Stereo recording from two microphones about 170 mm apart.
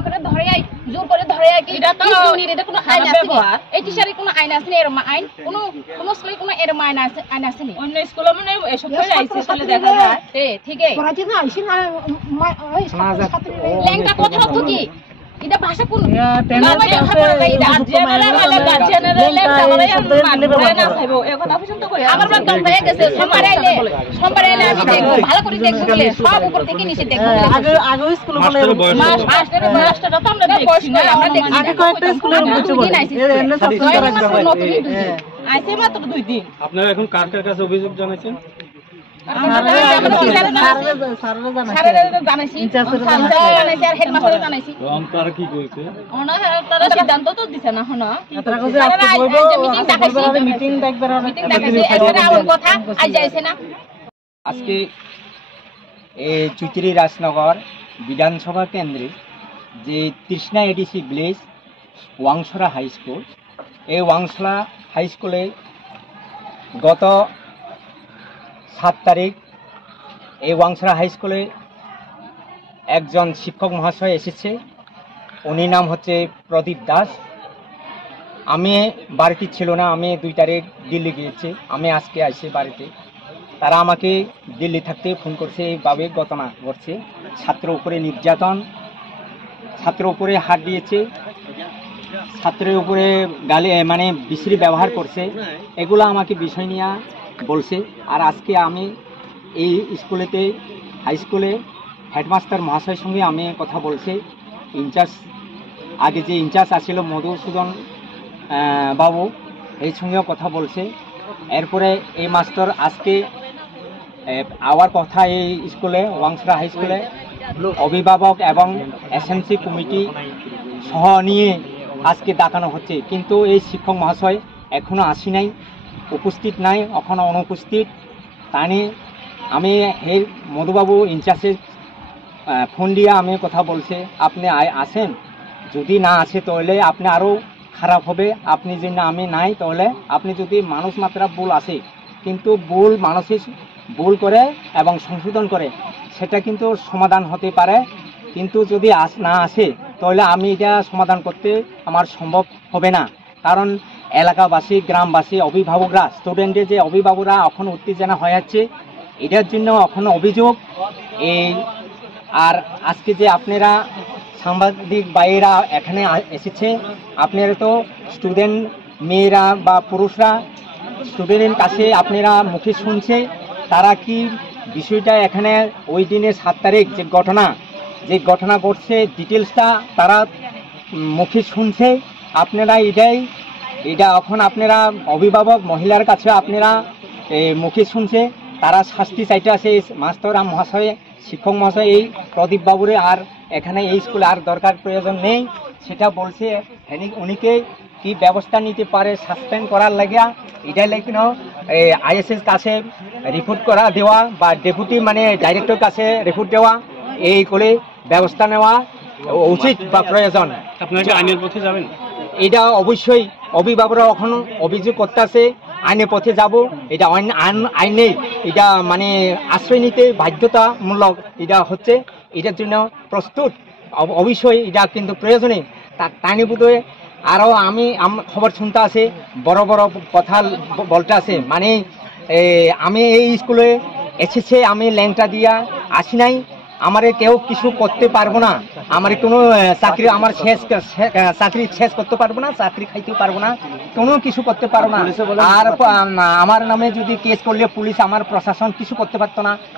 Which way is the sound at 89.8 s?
25° left (ahead or behind).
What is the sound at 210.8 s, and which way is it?
Speech, 75° left (ahead or behind).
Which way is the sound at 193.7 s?
30° left (ahead or behind).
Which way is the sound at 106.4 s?
25° left (ahead or behind).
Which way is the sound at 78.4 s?
25° left (ahead or behind).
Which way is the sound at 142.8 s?
25° left (ahead or behind).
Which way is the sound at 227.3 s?
25° left (ahead or behind).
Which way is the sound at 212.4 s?
25° left (ahead or behind).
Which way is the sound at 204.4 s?
20° left (ahead or behind).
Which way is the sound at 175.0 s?
20° left (ahead or behind).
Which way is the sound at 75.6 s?
25° left (ahead or behind).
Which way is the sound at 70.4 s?
25° left (ahead or behind).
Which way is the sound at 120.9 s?
25° left (ahead or behind).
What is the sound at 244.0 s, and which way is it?
A man's voice, 20° left (ahead or behind).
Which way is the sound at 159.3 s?
30° left (ahead or behind).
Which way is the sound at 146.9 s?
20° left (ahead or behind).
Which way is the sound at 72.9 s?
30° left (ahead or behind).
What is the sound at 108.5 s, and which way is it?
Speech, 25° left (ahead or behind).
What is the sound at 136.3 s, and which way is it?
A man's voice, 25° left (ahead or behind).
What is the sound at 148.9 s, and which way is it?
A man's voice, 25° left (ahead or behind).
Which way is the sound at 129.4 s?
30° left (ahead or behind).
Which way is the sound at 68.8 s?
20° left (ahead or behind).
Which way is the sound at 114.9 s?
30° left (ahead or behind).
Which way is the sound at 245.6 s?
20° left (ahead or behind).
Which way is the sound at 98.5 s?
30° left (ahead or behind).